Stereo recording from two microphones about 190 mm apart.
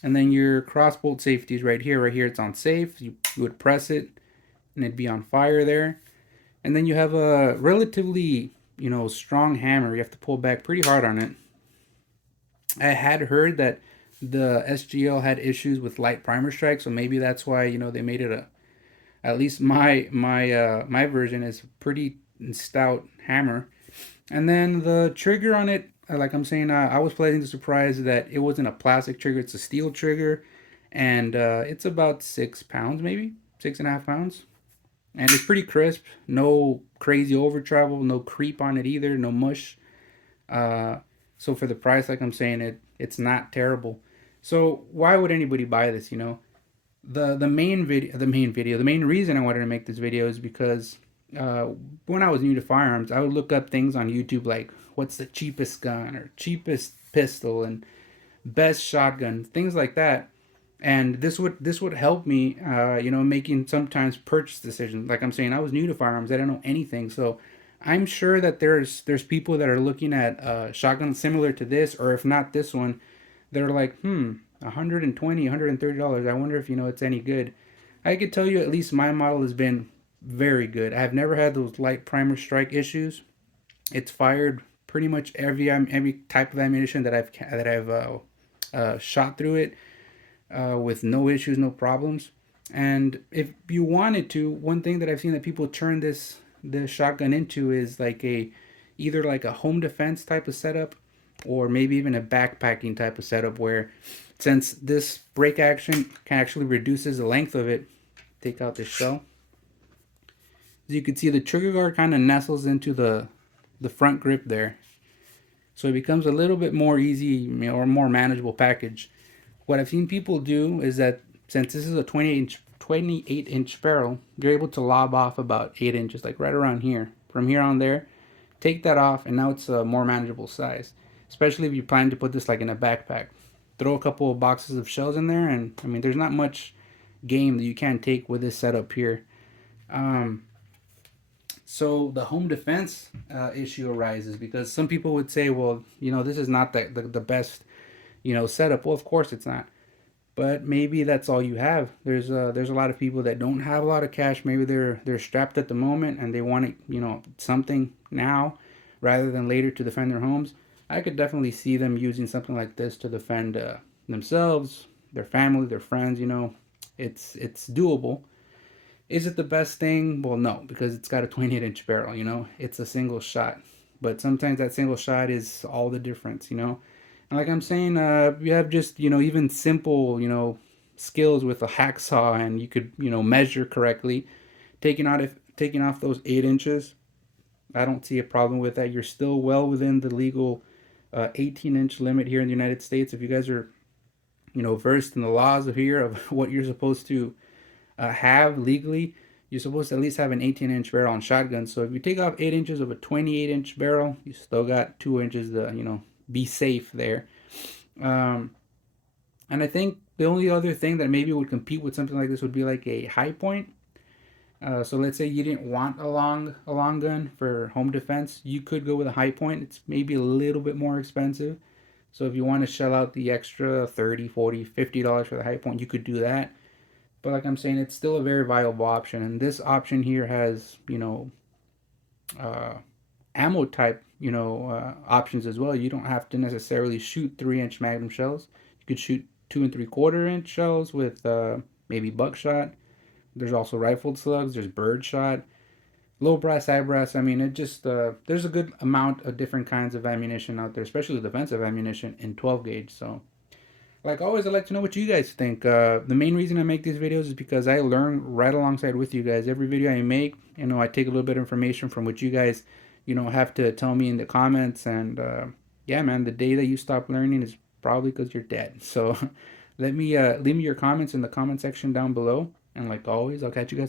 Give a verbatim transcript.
And then your cross bolt safety is right here. Right here it's on safe. You, you would press it and it'd be on fire there. And then you have a relatively, you know, strong hammer. You have to pull back pretty hard on it. I had heard that the S G L had issues with light primer strike, so maybe that's why, you know, they made it a, at least my my uh, my version is pretty stout hammer. And then the trigger on it, like I'm saying, uh, I was pleasantly surprised that it wasn't a plastic trigger, it's a steel trigger, and uh, it's about six pounds, maybe six and a half pounds, and it's pretty crisp. No crazy over travel, no creep on it either, no mush. Uh, so for the price, like I'm saying, it it's not terrible. So why would anybody buy this? You know, the the main video, the main video, the main reason I wanted to make this video is because uh, when I was new to firearms, I would look up things on YouTube like what's the cheapest gun or cheapest pistol and best shotgun, things like that. And this would this would help me, uh, you know, making sometimes purchase decisions. Like I'm saying, I was new to firearms, I didn't know anything, so I'm sure that there's there's people that are looking at uh, shotguns similar to this, or if not this one, they're like, hmm, one hundred twenty dollars, one hundred thirty dollars. I wonder if, you know, it's any good. I could tell you at least my model has been very good. I've never had those light primer strike issues. It's fired pretty much every every type of ammunition that I've that I've uh, uh, shot through it uh, with no issues, no problems. And if you wanted to, one thing that I've seen that people turn this this shotgun into is like a either like a home defense type of setup, or maybe even a backpacking type of setup, where since this break action can actually reduces the length of it. Take out this shell. As you can see, the trigger guard kind of nestles into the the front grip there, so it becomes a little bit more easy, you know, or more manageable package. What I've seen people do is that since this is a twenty-eight inch barrel, you're able to lob off about eight inches, like right around here. From here on there, take that off, and now it's a more manageable size. Especially if you plan to put this like in a backpack. Throw a couple of boxes of shells in there, and I mean, there's not much game that you can't take with this setup here. Um, so the home defense uh, issue arises because some people would say, well, you know, this is not the, the, the best, you know, setup. Well, of course it's not. But maybe that's all you have. There's a, there's a lot of people that don't have a lot of cash. Maybe they're they're strapped at the moment and they want, you know, something now rather than later to defend their homes. I could definitely see them using something like this to defend uh, themselves, their family, their friends. You know, it's it's doable. Is it the best thing? Well, no, because it's got a twenty-eight inch barrel. You know, it's a single shot, but sometimes that single shot is all the difference. You know, and like I'm saying, uh, you have just, you know, even simple, you know, skills with a hacksaw, and you could, you know, measure correctly, taking out if taking off those eight inches. I don't see a problem with that. You're still well within the legal Uh, eighteen inch limit here in the United States. If you guys are, you know, versed in the laws of here of what you're supposed to uh, have legally, you're supposed to at least have an eighteen inch barrel on shotgun. So if you take off eight inches of a twenty-eight inch barrel, you still got two inches to, you know, be safe there. Um, and I think the only other thing that maybe would compete with something like this would be like a high point. Uh, so let's say you didn't want a long a long gun for home defense, you could go with a high point. It's maybe a little bit more expensive. So if you want to shell out the extra thirty, forty, fifty dollars for the high point, you could do that. But like I'm saying, it's still a very viable option. And this option here has, you know, uh, ammo type, you know, uh, options as well. You don't have to necessarily shoot three inch Magnum shells. You could shoot two and three quarter inch shells with uh, maybe buckshot. There's also rifled slugs, there's birdshot, low brass, high brass. I mean, it just, uh, there's a good amount of different kinds of ammunition out there, especially defensive ammunition in twelve gauge. So, like always, I'd like to know what you guys think. Uh, the main reason I make these videos is because I learn right alongside with you guys. Every video I make, you know, I take a little bit of information from what you guys, you know, have to tell me in the comments. And, uh, yeah, man, the day that you stop learning is probably because you're dead. So, let me, uh, leave me your comments in the comment section down below. And like always, I'll catch you guys.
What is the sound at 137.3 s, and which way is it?
Speech, 35° left (ahead or behind).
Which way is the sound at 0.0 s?
50° left (ahead or behind).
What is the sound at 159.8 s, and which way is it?
Speech, 35° left (ahead or behind).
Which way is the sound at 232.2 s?
35° left (ahead or behind).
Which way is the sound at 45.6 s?
40° left (ahead or behind).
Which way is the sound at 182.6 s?
35° left (ahead or behind).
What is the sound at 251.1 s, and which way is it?
Speech, 35° left (ahead or behind).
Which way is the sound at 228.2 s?
30° left (ahead or behind).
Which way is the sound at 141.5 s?
70° left (ahead or behind).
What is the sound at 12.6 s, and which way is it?
Speech, 40° left (ahead or behind).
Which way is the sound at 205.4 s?
35° left (ahead or behind).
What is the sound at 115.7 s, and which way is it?
Speech, 40° left (ahead or behind).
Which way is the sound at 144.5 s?
65° left (ahead or behind).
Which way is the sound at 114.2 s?
40° left (ahead or behind).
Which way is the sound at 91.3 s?
45° left (ahead or behind).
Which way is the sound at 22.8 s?
50° left (ahead or behind).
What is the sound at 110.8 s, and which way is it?
Speech, 40° left (ahead or behind).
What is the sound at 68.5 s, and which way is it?
Speech, 50° left (ahead or behind).